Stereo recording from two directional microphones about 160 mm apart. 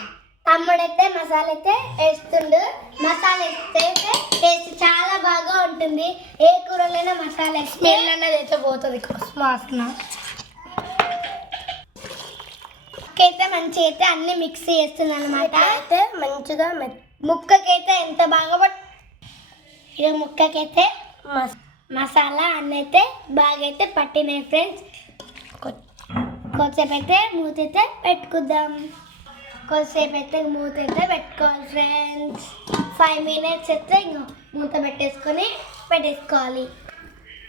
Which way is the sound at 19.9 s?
45° right (ahead or behind).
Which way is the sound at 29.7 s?
65° right (ahead or behind).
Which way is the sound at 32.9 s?
55° right (ahead or behind).